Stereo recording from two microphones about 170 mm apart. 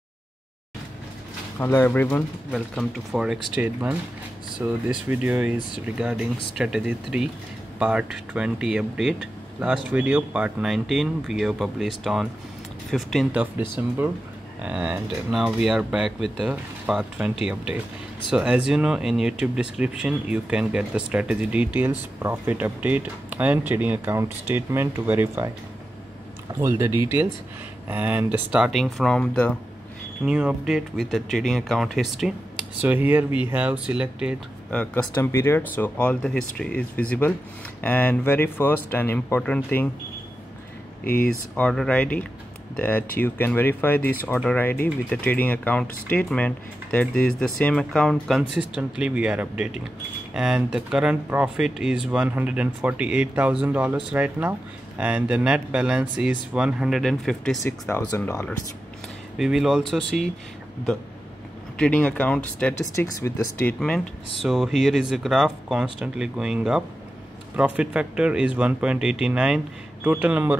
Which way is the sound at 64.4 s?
Centre (ahead or behind).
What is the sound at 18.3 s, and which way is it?
Speech, 5° right (ahead or behind).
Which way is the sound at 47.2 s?
5° left (ahead or behind).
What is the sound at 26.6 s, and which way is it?
Speech, 15° right (ahead or behind).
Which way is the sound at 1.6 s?
15° left (ahead or behind).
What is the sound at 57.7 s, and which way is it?
Speech, 15° left (ahead or behind).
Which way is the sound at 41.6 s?
5° left (ahead or behind).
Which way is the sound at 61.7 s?
5° left (ahead or behind).